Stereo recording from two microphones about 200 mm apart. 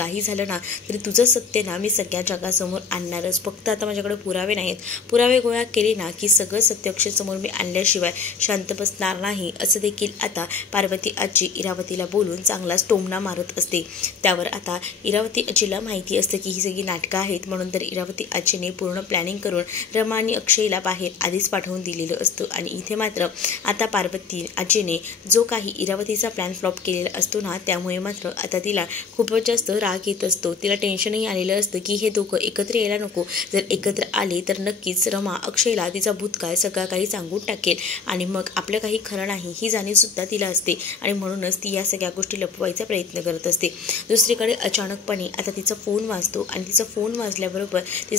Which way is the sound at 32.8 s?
45° right (ahead or behind).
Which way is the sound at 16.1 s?
5° left (ahead or behind).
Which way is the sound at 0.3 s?
10° left (ahead or behind).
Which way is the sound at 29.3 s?
5° right (ahead or behind).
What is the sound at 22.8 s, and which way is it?
A woman's voice, 10° left (ahead or behind).